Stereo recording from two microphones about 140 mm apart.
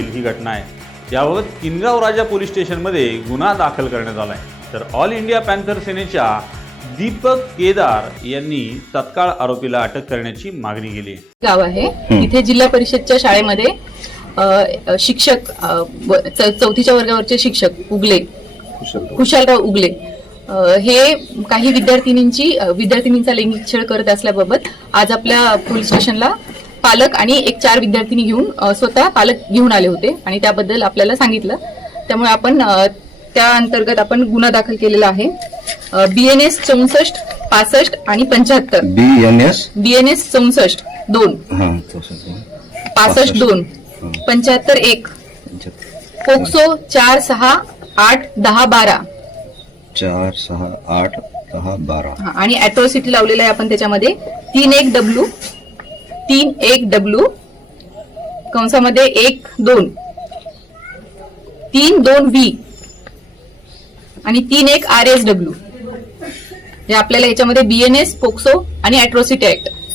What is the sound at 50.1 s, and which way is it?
Speech, 90° right.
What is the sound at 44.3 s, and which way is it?
Speech, centre (ahead or behind).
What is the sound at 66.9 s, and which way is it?
A woman's voice, 5° left (ahead or behind).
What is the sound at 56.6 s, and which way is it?
A woman's voice, centre (ahead or behind).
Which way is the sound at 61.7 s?
Centre (ahead or behind).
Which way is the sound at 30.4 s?
35° right (ahead or behind).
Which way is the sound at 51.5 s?
90° right.